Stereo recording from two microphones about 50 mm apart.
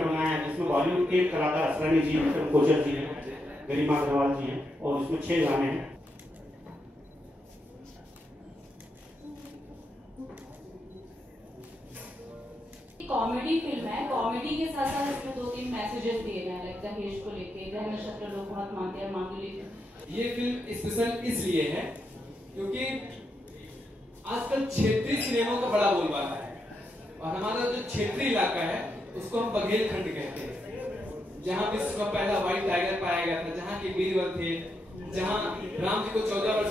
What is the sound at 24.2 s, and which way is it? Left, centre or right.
A man's voice, right.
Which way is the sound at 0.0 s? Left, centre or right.
Right.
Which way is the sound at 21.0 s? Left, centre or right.
Right.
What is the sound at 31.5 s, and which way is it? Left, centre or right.
Speech, right.